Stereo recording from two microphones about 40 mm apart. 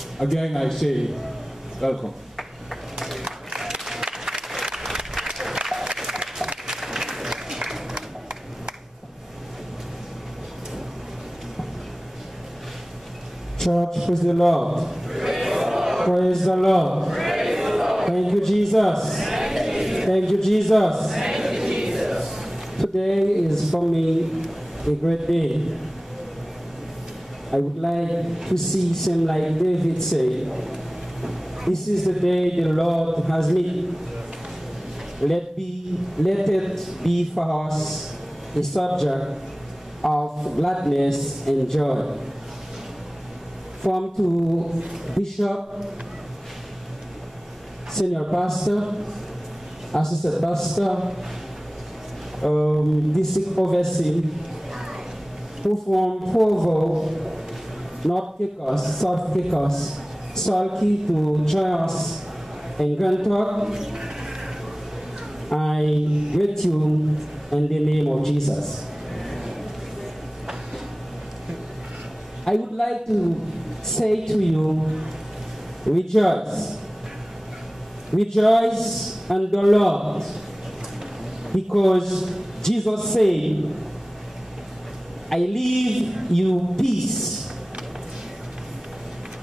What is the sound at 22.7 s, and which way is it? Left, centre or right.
A woman's voice, centre.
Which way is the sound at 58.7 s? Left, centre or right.
Centre.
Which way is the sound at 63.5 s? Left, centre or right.
Centre.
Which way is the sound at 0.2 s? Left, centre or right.
Centre.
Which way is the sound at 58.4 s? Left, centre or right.
Centre.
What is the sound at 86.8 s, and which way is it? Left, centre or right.
Speech, centre.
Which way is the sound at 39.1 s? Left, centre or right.
Centre.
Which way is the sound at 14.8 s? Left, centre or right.
Centre.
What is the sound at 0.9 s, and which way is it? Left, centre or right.
A man's voice, centre.